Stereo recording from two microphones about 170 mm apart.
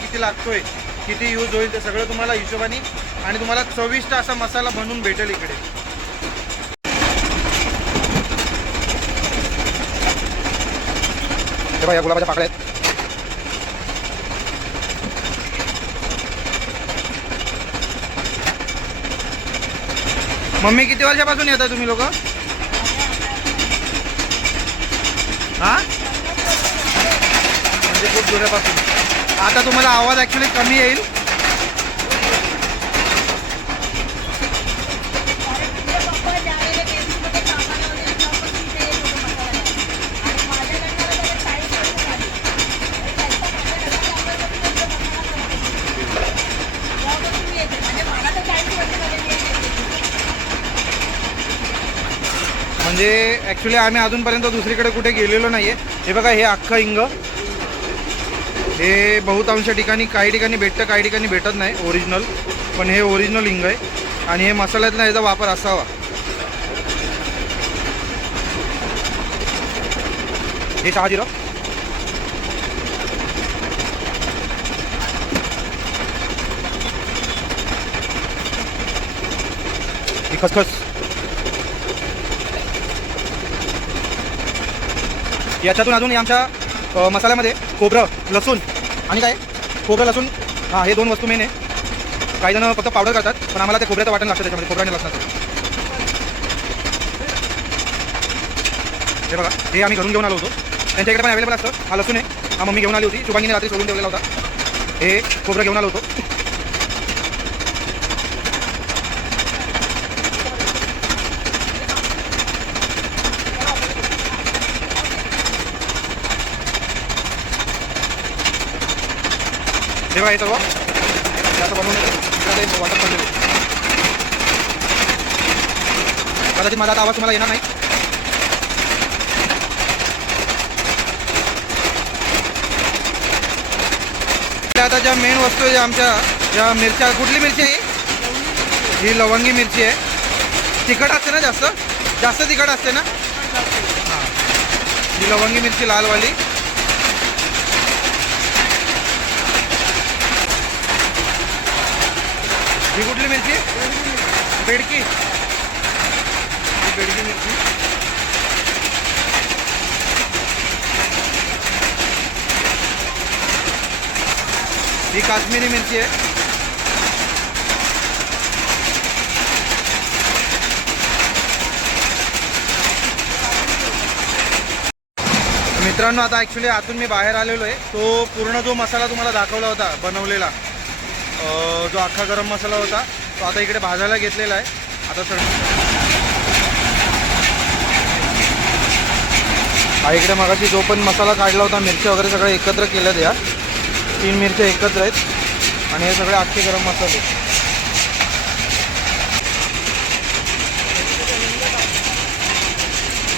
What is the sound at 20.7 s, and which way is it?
A man's voice, 10° left (ahead or behind).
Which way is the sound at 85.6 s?
10° left (ahead or behind).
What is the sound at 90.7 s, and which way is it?
Speech, 15° left (ahead or behind).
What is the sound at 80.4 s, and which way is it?
Speech, 10° left (ahead or behind).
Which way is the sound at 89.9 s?
30° left (ahead or behind).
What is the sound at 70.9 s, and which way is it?
Speech, 5° left (ahead or behind).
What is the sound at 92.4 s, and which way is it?
Speech, 5° left (ahead or behind).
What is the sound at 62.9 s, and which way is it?
A man's voice, 5° left (ahead or behind).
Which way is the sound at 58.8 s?
5° left (ahead or behind).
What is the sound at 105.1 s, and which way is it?
Speech, 5° left (ahead or behind).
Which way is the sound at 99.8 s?
5° left (ahead or behind).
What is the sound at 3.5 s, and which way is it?
Speech, 5° left (ahead or behind).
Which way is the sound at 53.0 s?
5° left (ahead or behind).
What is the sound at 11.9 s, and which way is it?
A man's voice, 10° left (ahead or behind).